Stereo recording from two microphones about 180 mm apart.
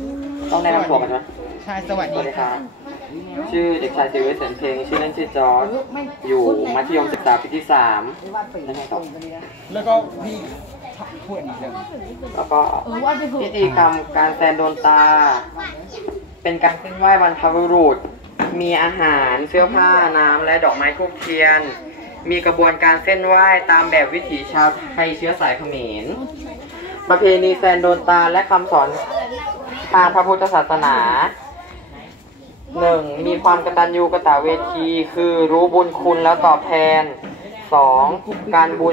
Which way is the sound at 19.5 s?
50° left (ahead or behind).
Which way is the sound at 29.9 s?
10° left (ahead or behind).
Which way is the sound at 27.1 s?
20° left (ahead or behind).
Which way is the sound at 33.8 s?
10° left (ahead or behind).